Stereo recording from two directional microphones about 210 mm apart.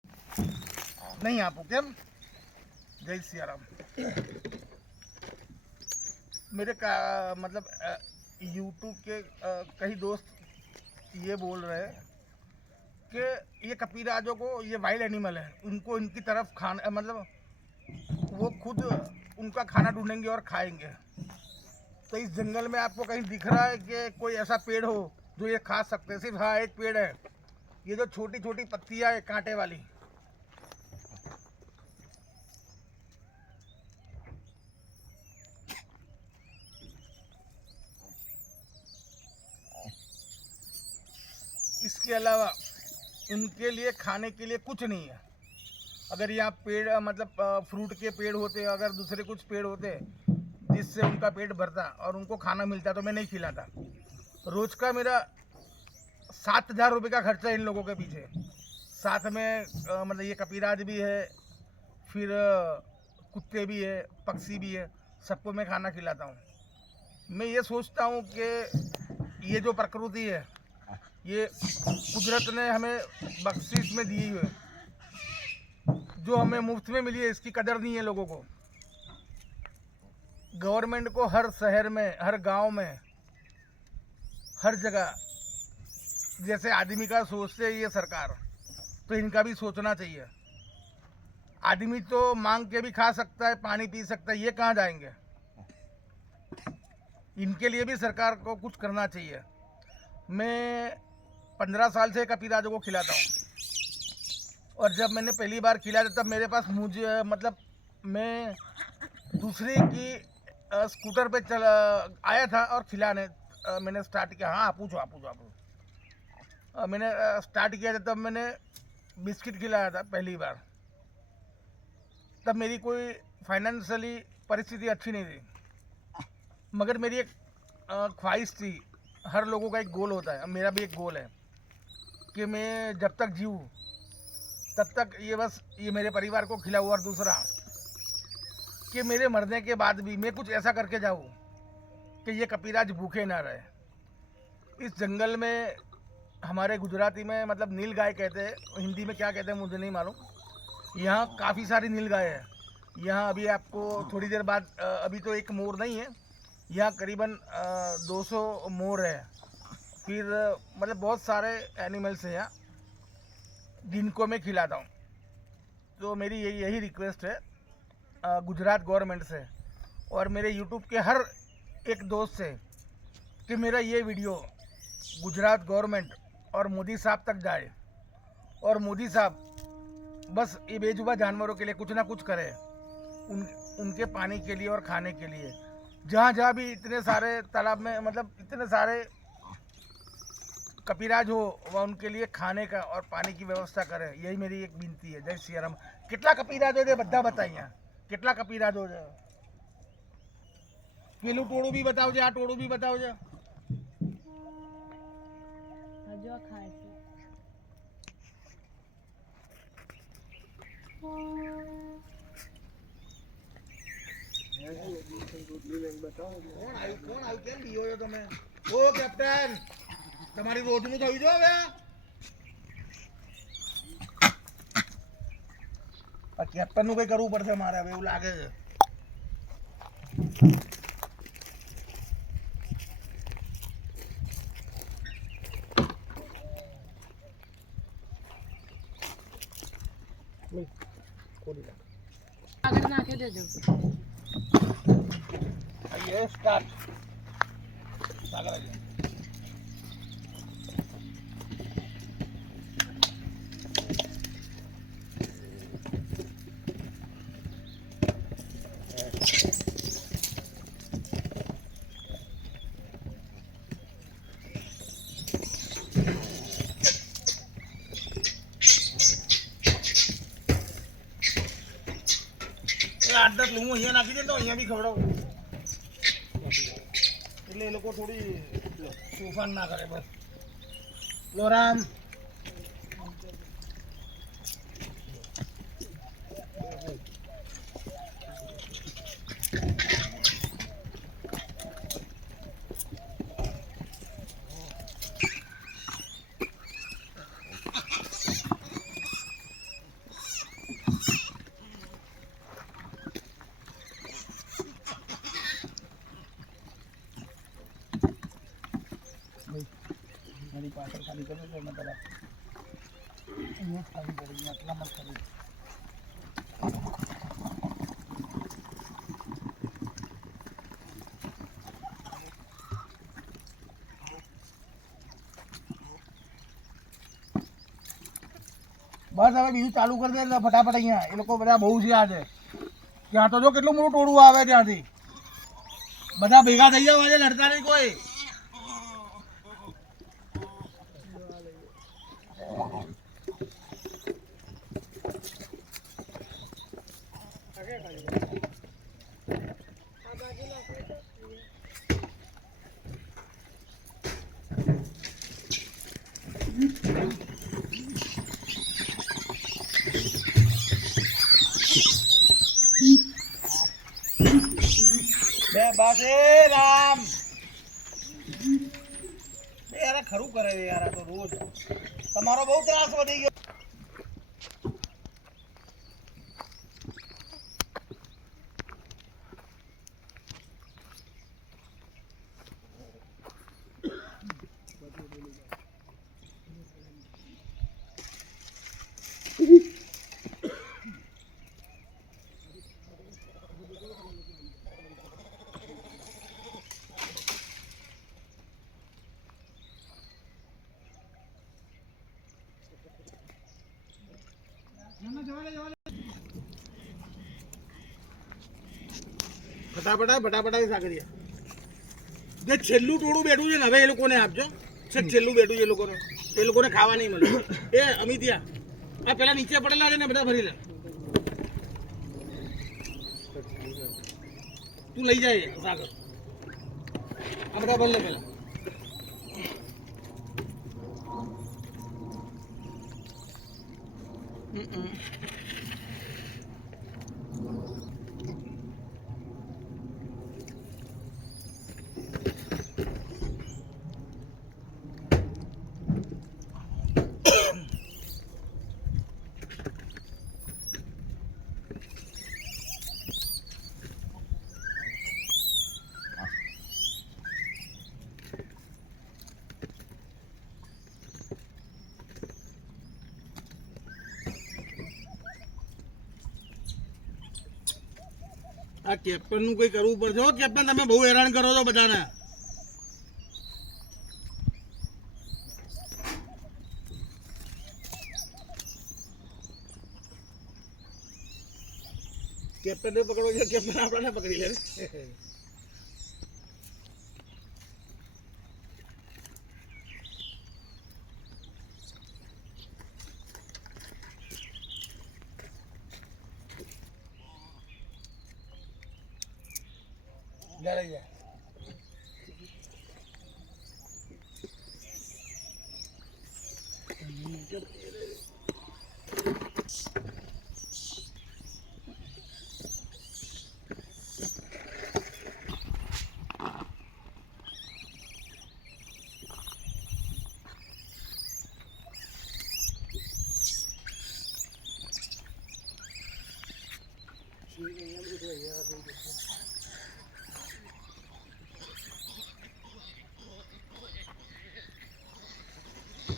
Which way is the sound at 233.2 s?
35° left (ahead or behind).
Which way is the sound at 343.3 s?
50° right (ahead or behind).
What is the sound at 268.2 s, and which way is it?
Bird, 25° right (ahead or behind).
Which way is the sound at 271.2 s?
50° right (ahead or behind).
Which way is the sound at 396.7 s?
25° right (ahead or behind).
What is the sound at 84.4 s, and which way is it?
Speech, centre (ahead or behind).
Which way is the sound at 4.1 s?
35° right (ahead or behind).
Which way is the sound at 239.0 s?
30° left (ahead or behind).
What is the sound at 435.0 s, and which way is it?
Vehicle, 35° left (ahead or behind).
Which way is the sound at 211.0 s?
30° right (ahead or behind).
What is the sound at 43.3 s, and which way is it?
Speech, centre (ahead or behind).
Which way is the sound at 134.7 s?
5° right (ahead or behind).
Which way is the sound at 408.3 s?
25° left (ahead or behind).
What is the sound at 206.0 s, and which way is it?
Speech, 20° left (ahead or behind).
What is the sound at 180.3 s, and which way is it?
Speech, centre (ahead or behind).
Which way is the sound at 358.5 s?
25° right (ahead or behind).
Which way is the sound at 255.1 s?
40° right (ahead or behind).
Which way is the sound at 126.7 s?
Centre (ahead or behind).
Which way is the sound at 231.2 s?
35° left (ahead or behind).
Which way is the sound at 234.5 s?
35° left (ahead or behind).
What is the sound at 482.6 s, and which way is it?
Speech, 40° left (ahead or behind).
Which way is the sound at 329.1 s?
25° right (ahead or behind).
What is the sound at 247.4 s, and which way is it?
Biting, 15° right (ahead or behind).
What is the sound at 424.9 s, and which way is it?
A man's voice, 30° left (ahead or behind).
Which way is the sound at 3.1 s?
5° right (ahead or behind).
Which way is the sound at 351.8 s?
45° right (ahead or behind).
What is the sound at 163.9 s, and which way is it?
Speech, 5° right (ahead or behind).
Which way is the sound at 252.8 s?
25° right (ahead or behind).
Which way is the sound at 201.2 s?
20° left (ahead or behind).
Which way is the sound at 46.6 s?
5° right (ahead or behind).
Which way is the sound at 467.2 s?
35° left (ahead or behind).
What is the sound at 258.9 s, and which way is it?
Rodents, 35° right (ahead or behind).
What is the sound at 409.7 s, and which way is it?
Speech, 35° left (ahead or behind).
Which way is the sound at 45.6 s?
50° right (ahead or behind).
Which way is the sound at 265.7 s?
45° right (ahead or behind).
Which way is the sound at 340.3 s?
45° right (ahead or behind).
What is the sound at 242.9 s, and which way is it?
Speech, 50° right (ahead or behind).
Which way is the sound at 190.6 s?
15° right (ahead or behind).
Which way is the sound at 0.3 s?
10° left (ahead or behind).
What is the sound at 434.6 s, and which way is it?
Speech, 25° left (ahead or behind).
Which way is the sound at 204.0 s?
55° left (ahead or behind).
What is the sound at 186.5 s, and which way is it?
A man's voice, centre (ahead or behind).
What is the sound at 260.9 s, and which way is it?
Clip-clop, 40° right (ahead or behind).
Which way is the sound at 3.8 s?
55° right (ahead or behind).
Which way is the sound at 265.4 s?
55° right (ahead or behind).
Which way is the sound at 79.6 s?
50° left (ahead or behind).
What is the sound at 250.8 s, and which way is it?
Clip-clop, 40° right (ahead or behind).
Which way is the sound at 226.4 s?
30° right (ahead or behind).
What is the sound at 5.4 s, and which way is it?
Rodents, 40° right (ahead or behind).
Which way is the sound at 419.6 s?
35° left (ahead or behind).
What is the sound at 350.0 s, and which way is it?
Horse, 50° right (ahead or behind).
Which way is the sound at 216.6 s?
50° left (ahead or behind).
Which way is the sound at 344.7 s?
45° right (ahead or behind).